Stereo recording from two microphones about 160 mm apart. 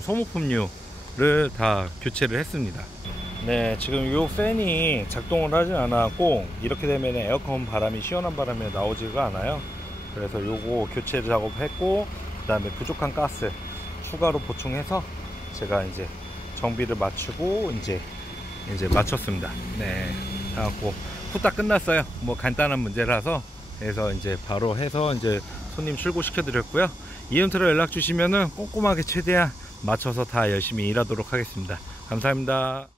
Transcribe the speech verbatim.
소모품류를 다 교체를 했습니다. 네, 지금 이 팬이 작동을 하진 않았고 이렇게 되면 에어컨 바람이 시원한 바람이 나오지가 않아요. 그래서 요거 교체 작업했고 그 다음에 부족한 가스 추가로 보충해서 제가 이제 정비를 마치고 이제 이제 마쳤습니다. 네, 그래갖고 후딱 끝났어요. 뭐 간단한 문제라서. 그래서 이제 바로 해서 이제 손님 출고시켜 드렸고요. 이엠트로 연락 주시면은 꼼꼼하게 최대한 맞춰서 다 열심히 일하도록 하겠습니다. 감사합니다.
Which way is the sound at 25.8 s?
10° left (ahead or behind).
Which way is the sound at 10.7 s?
10° left (ahead or behind).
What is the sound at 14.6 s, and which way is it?
Speech, 20° left (ahead or behind).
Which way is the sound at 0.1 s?
10° left (ahead or behind).